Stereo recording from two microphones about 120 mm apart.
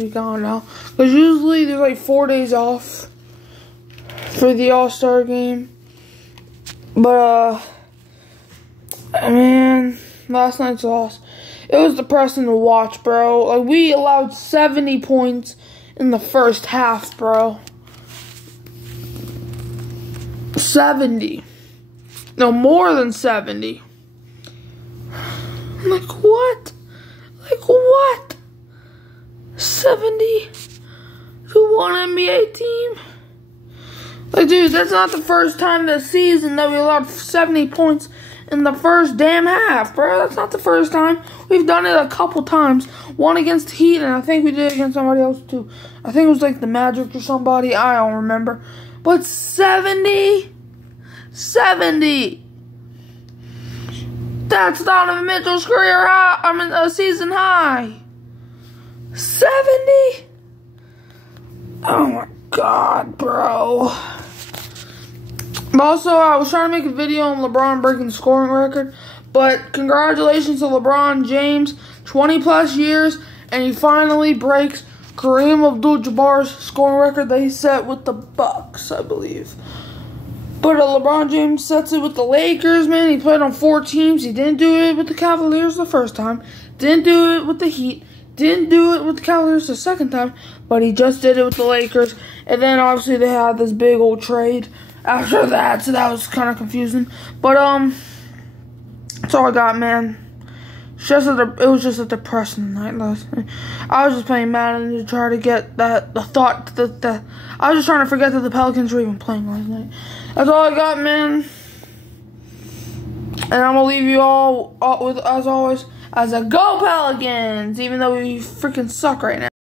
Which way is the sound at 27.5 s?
5° right (ahead or behind).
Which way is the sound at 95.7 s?
5° right (ahead or behind).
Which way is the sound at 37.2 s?
5° left (ahead or behind).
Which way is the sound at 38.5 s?
Centre (ahead or behind).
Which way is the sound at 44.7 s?
15° right (ahead or behind).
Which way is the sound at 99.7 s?
20° right (ahead or behind).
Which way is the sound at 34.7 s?
5° left (ahead or behind).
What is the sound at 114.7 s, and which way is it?
Speech, centre (ahead or behind).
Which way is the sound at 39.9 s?
15° left (ahead or behind).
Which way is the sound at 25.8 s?
Centre (ahead or behind).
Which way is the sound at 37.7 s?
20° left (ahead or behind).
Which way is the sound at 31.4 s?
15° right (ahead or behind).